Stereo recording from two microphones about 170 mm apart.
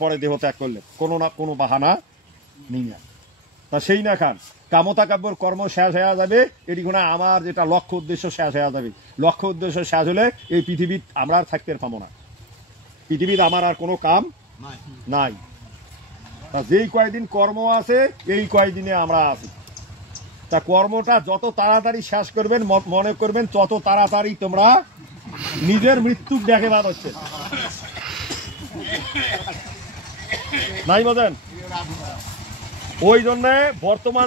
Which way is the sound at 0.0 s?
55° right (ahead or behind).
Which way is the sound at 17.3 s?
55° right (ahead or behind).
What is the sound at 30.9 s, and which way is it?
Speech, 40° right (ahead or behind).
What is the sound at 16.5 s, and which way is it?
Speech, 55° right (ahead or behind).